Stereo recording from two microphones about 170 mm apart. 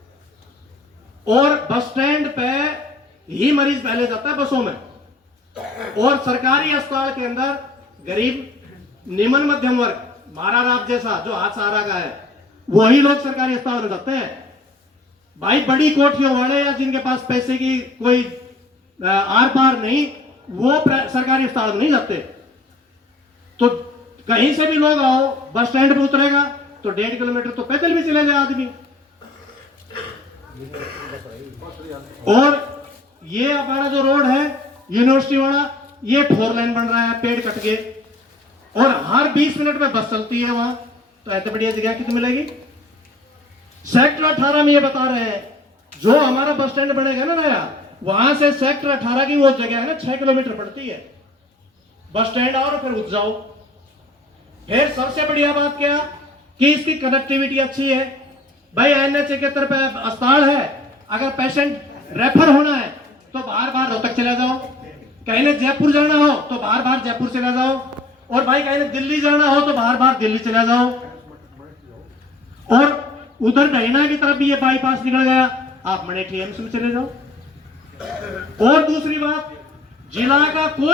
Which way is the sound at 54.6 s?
30° right (ahead or behind).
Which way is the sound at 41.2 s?
25° right (ahead or behind).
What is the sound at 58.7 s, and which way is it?
A man's voice, 10° right (ahead or behind).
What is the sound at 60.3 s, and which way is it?
A man's voice, 25° right (ahead or behind).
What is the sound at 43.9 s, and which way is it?
A man's voice, 20° right (ahead or behind).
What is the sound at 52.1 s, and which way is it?
A man's voice, 35° right (ahead or behind).